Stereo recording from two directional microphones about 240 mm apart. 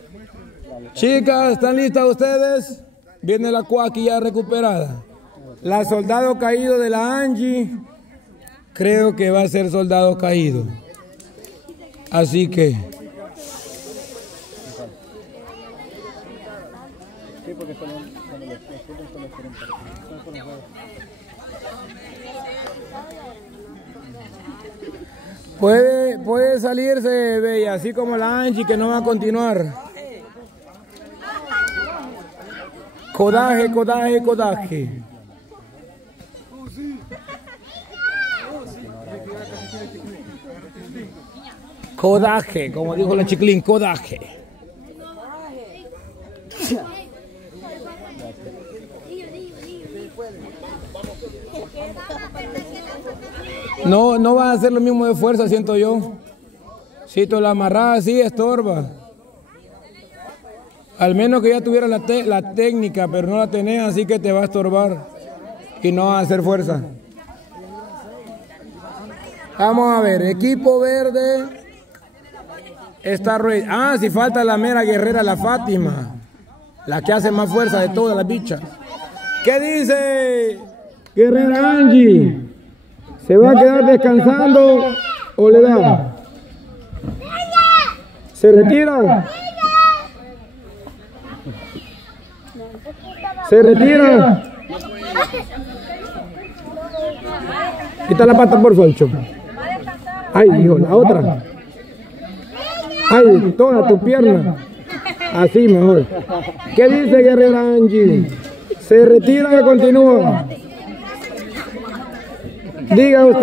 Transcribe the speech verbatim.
Chicas, ¿están listas ustedes? Viene la Cuaki ya recuperada. La soldado caído de la Angie, creo que va a ser soldado caído. Así que... Puede, puede salirse, Bella, así como la Angie, que no va a continuar. Codaje, codaje, codaje. Codaje, como dijo la Chiclín, codaje. No, no va a hacer lo mismo de fuerza, siento yo. Si tú la amarras así, estorba. Al menos que ya tuviera la, te la técnica, pero no la tenés, así que te va a estorbar. Y no va a hacer fuerza. Vamos a ver, equipo verde. Está ready. Ah, si falta la mera guerrera, la Fátima. La que hace más fuerza de todas las bichas. ¿Qué dice guerrera Angie? ¿Se va a quedar descansando o le da? ¿Se retira? ¿Se retira? Quita la pata por Solcho. Ay, hijo, la otra. Ay, toda tu pierna. Así mejor. ¿Qué dice guerrera Angie? ¿Se retira o continúa? Diga usted.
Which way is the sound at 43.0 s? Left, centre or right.
Left.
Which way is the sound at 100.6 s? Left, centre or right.
Centre.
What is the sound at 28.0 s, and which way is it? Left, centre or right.
Speech, centre.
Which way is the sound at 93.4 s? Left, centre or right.
Centre.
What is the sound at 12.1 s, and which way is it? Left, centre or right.
A man's voice, left.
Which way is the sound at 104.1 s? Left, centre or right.
Centre.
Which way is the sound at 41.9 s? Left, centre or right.
Centre.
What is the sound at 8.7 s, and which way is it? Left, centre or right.
A man's voice, left.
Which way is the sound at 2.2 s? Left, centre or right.
Left.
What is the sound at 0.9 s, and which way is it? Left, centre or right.
A man's voice, left.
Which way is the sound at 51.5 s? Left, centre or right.
Left.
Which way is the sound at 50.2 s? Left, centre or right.
Right.